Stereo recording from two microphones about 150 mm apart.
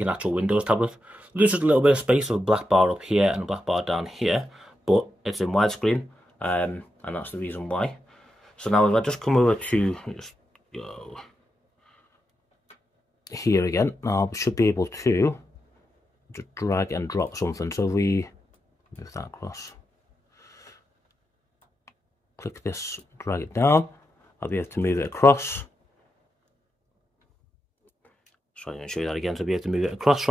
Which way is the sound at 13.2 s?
20° left (ahead or behind).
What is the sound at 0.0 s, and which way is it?
Speech, 10° right (ahead or behind).